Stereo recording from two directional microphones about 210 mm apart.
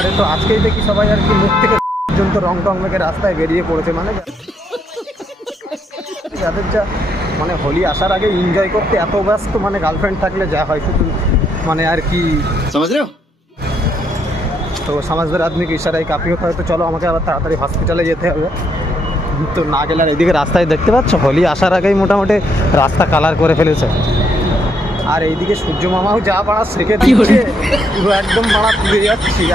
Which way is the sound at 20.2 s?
Centre (ahead or behind).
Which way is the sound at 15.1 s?
15° right (ahead or behind).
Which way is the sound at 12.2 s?
50° right (ahead or behind).